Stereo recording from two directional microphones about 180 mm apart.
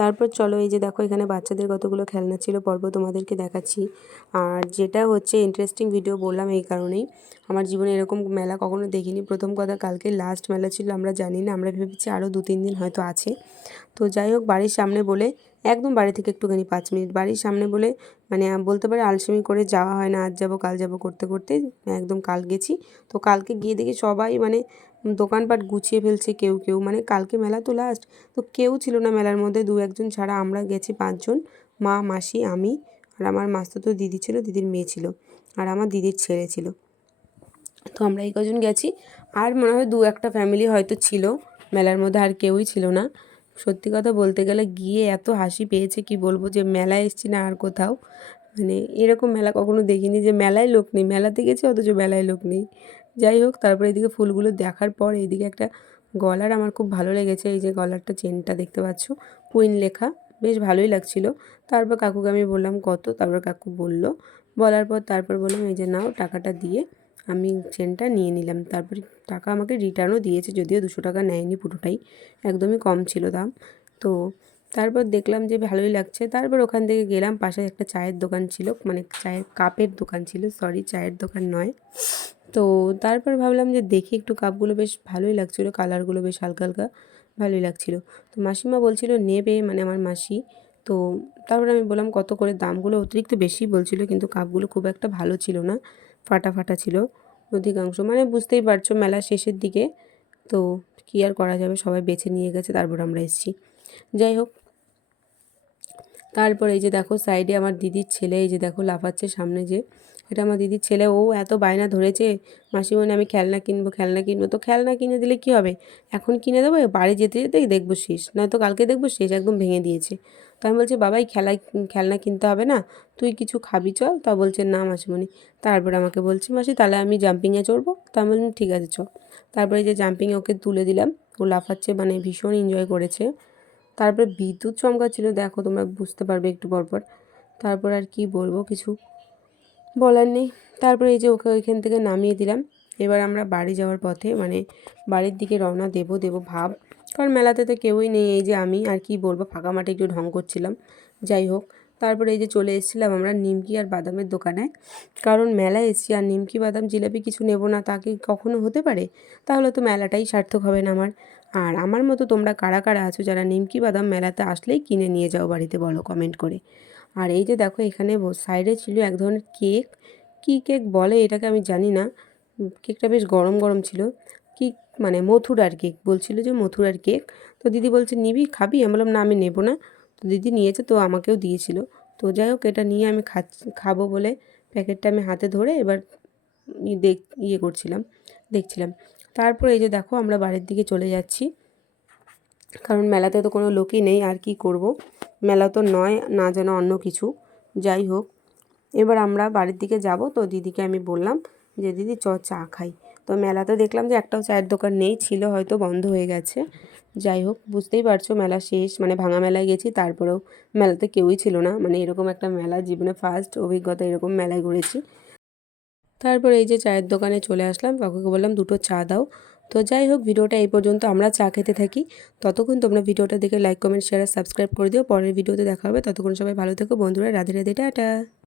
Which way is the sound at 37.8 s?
Centre (ahead or behind).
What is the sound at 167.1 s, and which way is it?
A woman's voice, 20° left (ahead or behind).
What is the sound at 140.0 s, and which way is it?
A woman's voice, 20° left (ahead or behind).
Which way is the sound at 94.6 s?
35° left (ahead or behind).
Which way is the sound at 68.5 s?
30° left (ahead or behind).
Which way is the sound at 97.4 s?
25° left (ahead or behind).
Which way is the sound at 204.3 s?
15° left (ahead or behind).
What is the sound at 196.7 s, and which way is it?
A woman's voice, 5° right (ahead or behind).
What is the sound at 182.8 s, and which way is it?
Speech, 40° left (ahead or behind).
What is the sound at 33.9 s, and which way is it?
A woman's voice, centre (ahead or behind).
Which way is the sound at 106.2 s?
30° left (ahead or behind).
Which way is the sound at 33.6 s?
20° right (ahead or behind).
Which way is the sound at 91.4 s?
30° left (ahead or behind).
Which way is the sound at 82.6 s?
35° left (ahead or behind).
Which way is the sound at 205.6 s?
10° left (ahead or behind).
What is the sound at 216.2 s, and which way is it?
A woman's voice, 30° left (ahead or behind).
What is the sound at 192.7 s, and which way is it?
A woman's voice, 15° left (ahead or behind).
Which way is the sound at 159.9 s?
20° left (ahead or behind).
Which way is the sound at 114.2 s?
30° left (ahead or behind).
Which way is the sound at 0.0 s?
Centre (ahead or behind).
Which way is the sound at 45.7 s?
40° left (ahead or behind).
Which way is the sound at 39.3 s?
15° left (ahead or behind).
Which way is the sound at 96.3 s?
50° left (ahead or behind).